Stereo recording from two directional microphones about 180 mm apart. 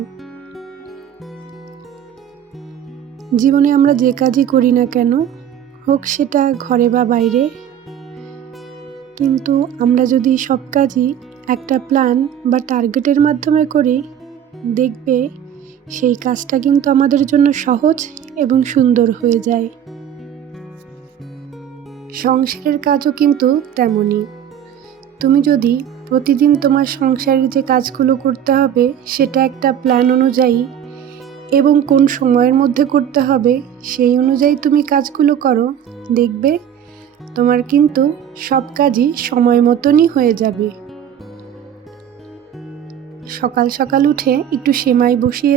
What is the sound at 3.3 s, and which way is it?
Music, 45° right (ahead or behind).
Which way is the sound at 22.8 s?
55° right (ahead or behind).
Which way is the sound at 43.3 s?
55° right (ahead or behind).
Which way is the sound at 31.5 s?
55° right (ahead or behind).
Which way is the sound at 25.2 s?
55° right (ahead or behind).